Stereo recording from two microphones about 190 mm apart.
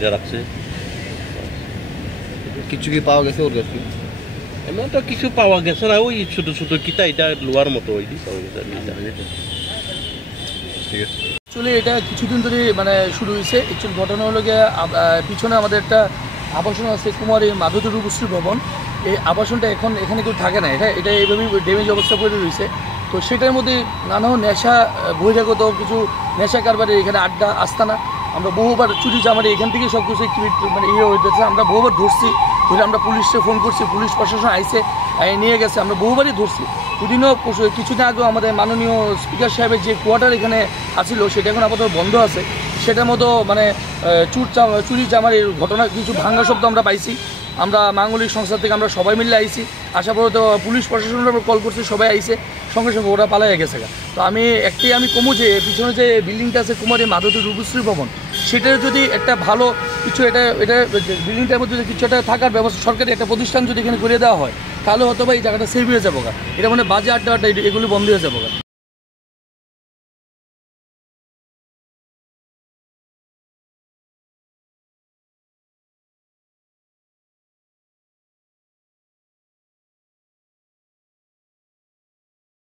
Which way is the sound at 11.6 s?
30° right (ahead or behind).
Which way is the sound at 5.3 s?
50° right (ahead or behind).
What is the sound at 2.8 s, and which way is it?
Speech, 35° left (ahead or behind).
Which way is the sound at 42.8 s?
25° right (ahead or behind).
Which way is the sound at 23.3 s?
25° right (ahead or behind).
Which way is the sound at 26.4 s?
30° right (ahead or behind).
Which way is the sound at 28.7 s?
25° right (ahead or behind).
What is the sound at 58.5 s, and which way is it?
Speech, 25° right (ahead or behind).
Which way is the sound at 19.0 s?
25° right (ahead or behind).